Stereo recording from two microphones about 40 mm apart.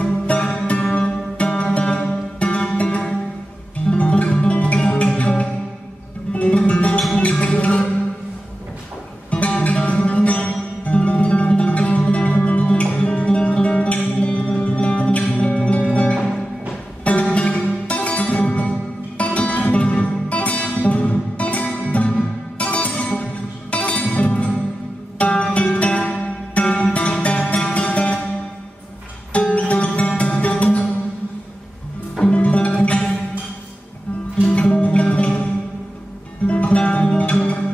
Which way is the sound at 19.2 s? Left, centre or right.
Left.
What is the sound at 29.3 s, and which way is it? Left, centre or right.
Music, left.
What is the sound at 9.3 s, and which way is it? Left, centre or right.
Music, left.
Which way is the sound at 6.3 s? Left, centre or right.
Left.